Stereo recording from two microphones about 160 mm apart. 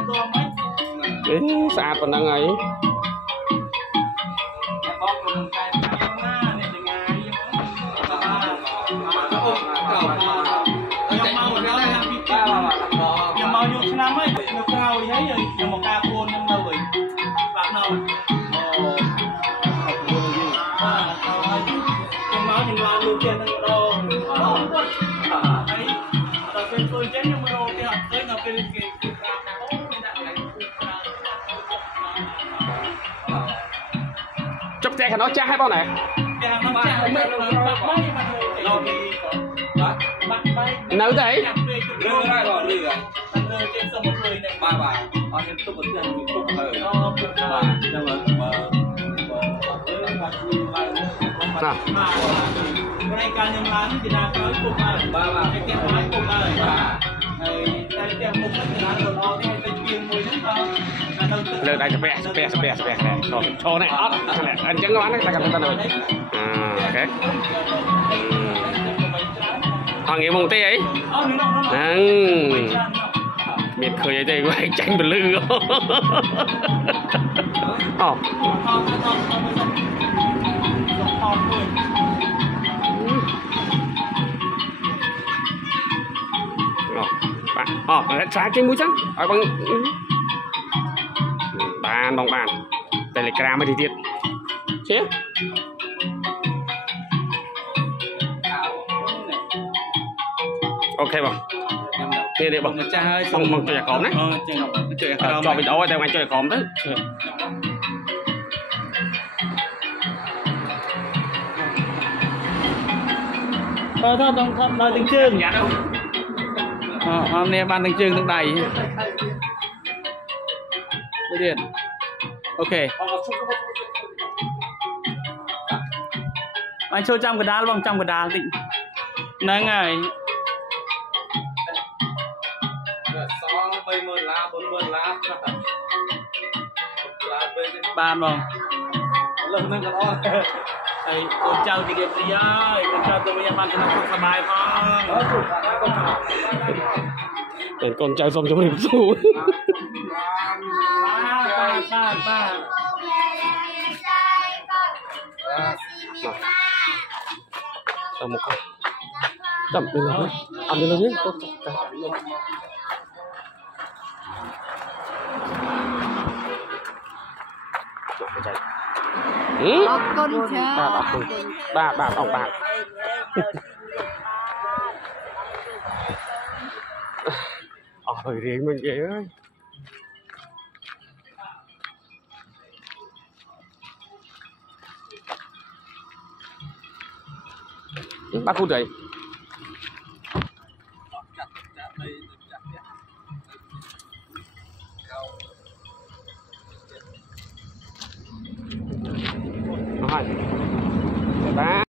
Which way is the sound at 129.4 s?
5° left (ahead or behind).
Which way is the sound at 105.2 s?
5° left (ahead or behind).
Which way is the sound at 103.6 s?
5° left (ahead or behind).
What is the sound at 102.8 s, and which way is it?
A man's voice, 90° right.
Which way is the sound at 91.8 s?
Centre (ahead or behind).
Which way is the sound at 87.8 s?
10° left (ahead or behind).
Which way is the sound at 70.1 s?
Centre (ahead or behind).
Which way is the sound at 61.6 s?
20° right (ahead or behind).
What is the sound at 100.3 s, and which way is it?
Music, 5° right (ahead or behind).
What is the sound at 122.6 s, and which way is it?
Speech, centre (ahead or behind).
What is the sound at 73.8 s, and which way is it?
A man's voice, centre (ahead or behind).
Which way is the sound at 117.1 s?
Centre (ahead or behind).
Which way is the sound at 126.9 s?
20° left (ahead or behind).